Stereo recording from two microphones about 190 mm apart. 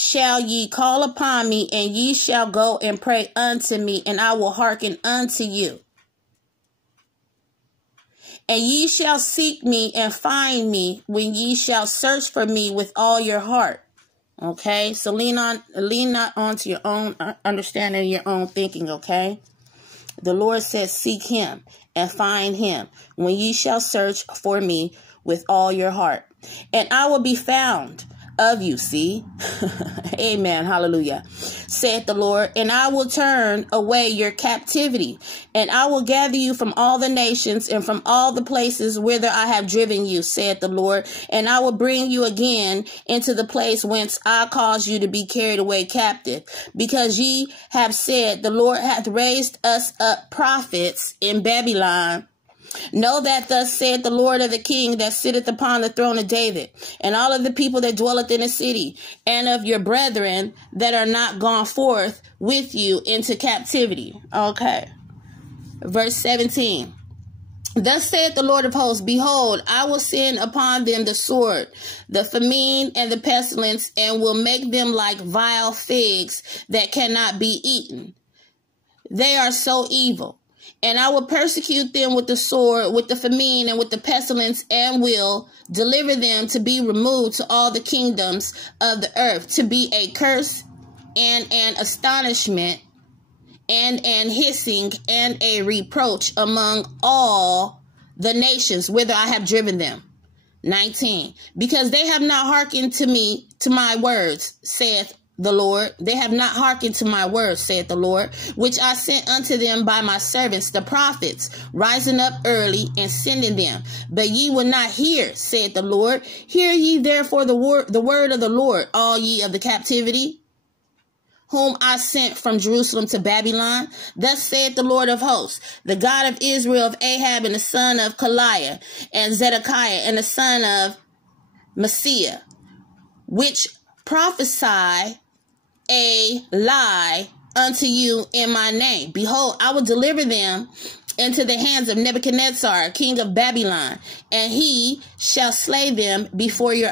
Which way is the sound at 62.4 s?
35° right (ahead or behind).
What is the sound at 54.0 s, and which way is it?
Speech, 10° right (ahead or behind).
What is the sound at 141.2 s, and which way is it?
Speech, 45° right (ahead or behind).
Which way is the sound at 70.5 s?
40° right (ahead or behind).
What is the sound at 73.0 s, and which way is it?
Speech, 40° right (ahead or behind).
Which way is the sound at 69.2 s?
20° right (ahead or behind).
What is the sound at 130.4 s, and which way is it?
Speech, 40° right (ahead or behind).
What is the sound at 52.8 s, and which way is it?
Speech, 35° right (ahead or behind).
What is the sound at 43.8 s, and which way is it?
Speech, 10° right (ahead or behind).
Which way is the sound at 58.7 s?
35° right (ahead or behind).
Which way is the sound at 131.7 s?
20° right (ahead or behind).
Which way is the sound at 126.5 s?
40° right (ahead or behind).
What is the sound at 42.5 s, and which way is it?
Speech, 30° right (ahead or behind).